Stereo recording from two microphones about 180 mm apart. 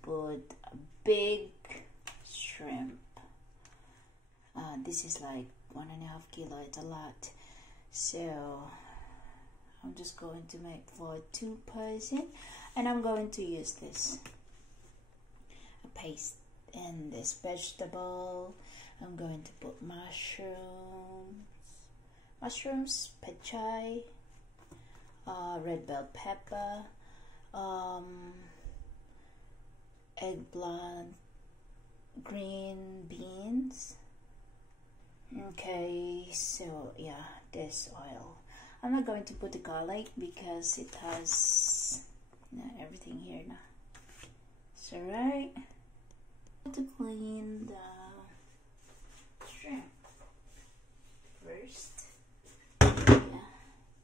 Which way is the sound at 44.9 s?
10° left (ahead or behind).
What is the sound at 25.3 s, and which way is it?
Speech, 20° left (ahead or behind).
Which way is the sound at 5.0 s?
15° left (ahead or behind).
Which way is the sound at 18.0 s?
20° left (ahead or behind).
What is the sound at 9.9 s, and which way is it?
Speech, 15° left (ahead or behind).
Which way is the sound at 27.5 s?
20° left (ahead or behind).